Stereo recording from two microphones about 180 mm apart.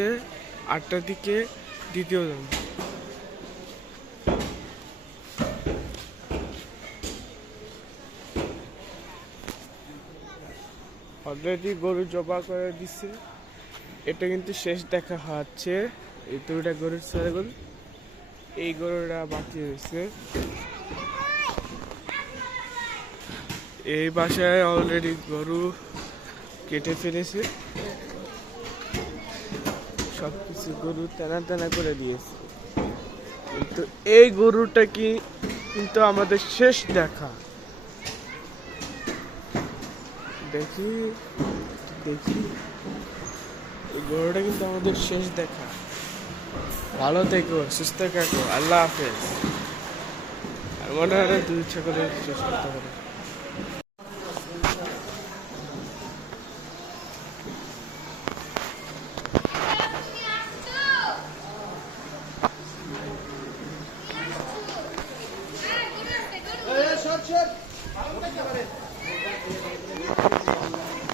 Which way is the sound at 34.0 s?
15° left (ahead or behind).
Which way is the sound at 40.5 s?
15° left (ahead or behind).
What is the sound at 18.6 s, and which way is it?
Speech, centre (ahead or behind).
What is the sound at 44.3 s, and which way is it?
Speech, 25° left (ahead or behind).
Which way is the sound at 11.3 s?
5° left (ahead or behind).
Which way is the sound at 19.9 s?
5° left (ahead or behind).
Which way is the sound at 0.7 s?
10° left (ahead or behind).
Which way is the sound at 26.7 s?
15° left (ahead or behind).